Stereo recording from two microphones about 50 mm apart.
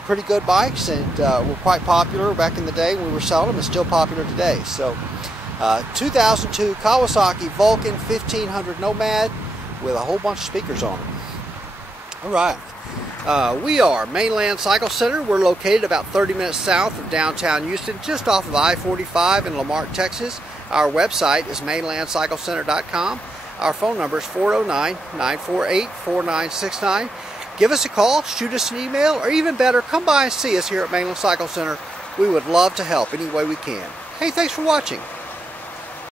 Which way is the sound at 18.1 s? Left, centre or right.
Centre.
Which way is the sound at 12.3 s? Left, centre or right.
Centre.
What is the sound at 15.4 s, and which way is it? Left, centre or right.
Speech, centre.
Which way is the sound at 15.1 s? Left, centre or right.
Centre.